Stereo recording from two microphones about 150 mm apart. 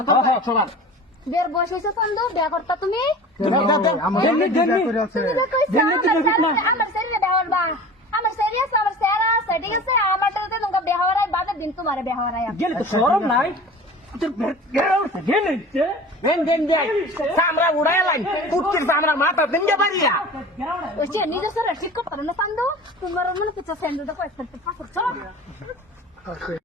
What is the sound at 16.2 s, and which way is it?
A man's voice, 25° left (ahead or behind).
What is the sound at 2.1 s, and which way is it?
A woman's voice, 30° left (ahead or behind).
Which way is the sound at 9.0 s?
20° left (ahead or behind).